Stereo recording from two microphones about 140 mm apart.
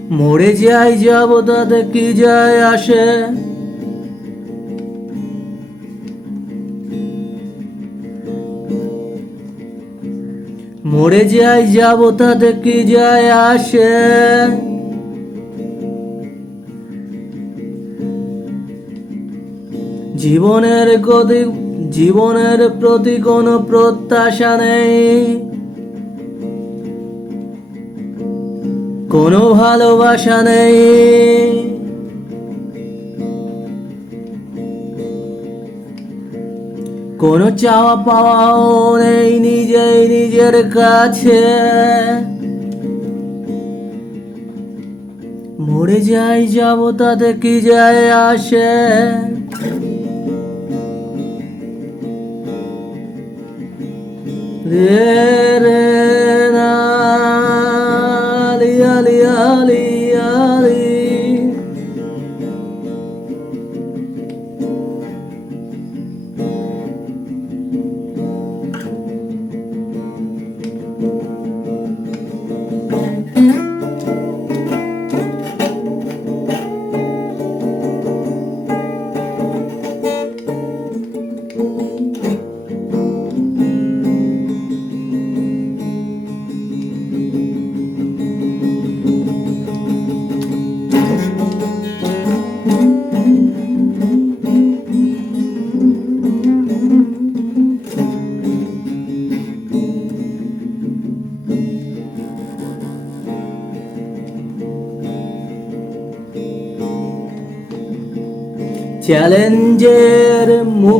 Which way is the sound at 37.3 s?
5° left (ahead or behind).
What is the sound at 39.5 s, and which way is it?
Music, 15° left (ahead or behind).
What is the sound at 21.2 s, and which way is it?
Music, 10° left (ahead or behind).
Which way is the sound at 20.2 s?
Centre (ahead or behind).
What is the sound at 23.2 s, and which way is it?
Music, 5° right (ahead or behind).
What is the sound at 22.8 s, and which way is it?
Music, 10° left (ahead or behind).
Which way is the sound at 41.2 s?
15° left (ahead or behind).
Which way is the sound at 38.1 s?
20° left (ahead or behind).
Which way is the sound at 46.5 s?
10° left (ahead or behind).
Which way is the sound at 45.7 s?
5° right (ahead or behind).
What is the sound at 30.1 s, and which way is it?
Music, centre (ahead or behind).